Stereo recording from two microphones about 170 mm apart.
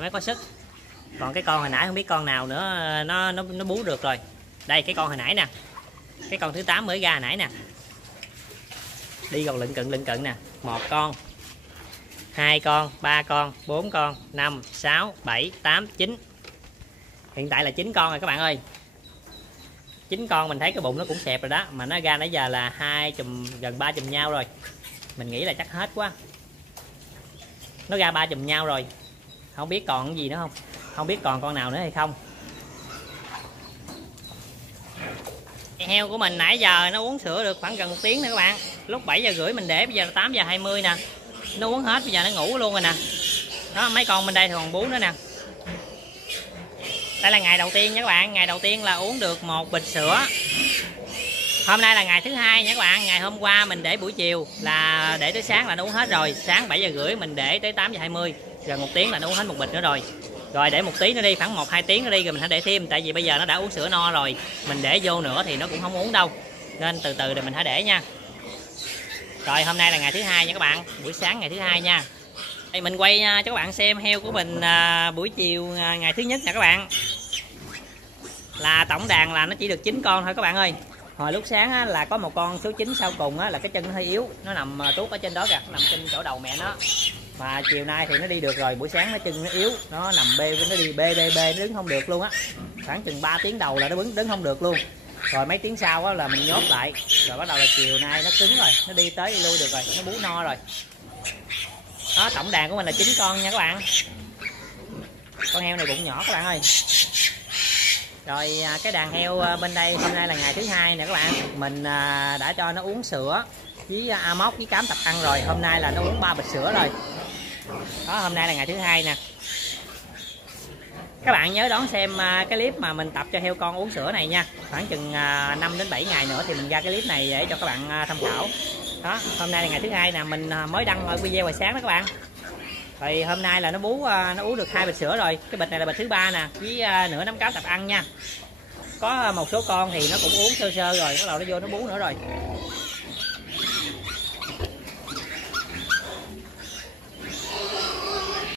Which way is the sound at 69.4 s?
Centre (ahead or behind).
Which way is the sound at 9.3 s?
5° left (ahead or behind).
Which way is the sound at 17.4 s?
15° right (ahead or behind).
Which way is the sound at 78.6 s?
5° right (ahead or behind).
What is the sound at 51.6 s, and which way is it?
Speech, 5° right (ahead or behind).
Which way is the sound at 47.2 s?
10° left (ahead or behind).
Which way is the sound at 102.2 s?
5° right (ahead or behind).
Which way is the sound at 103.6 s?
5° right (ahead or behind).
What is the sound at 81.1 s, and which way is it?
Speech, 25° right (ahead or behind).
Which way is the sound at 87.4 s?
10° right (ahead or behind).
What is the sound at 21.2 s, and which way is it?
Speech, 10° right (ahead or behind).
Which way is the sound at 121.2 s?
10° right (ahead or behind).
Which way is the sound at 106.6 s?
40° left (ahead or behind).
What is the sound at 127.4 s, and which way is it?
Speech, 15° right (ahead or behind).